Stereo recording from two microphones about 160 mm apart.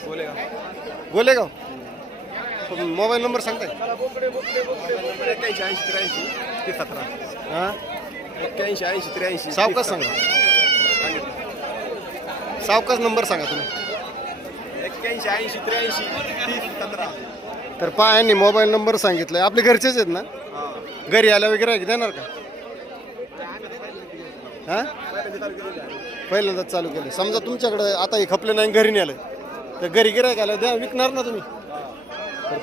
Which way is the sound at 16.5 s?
20° left (ahead or behind).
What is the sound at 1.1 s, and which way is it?
A man's voice, centre (ahead or behind).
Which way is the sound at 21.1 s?
10° left (ahead or behind).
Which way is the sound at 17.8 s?
15° left (ahead or behind).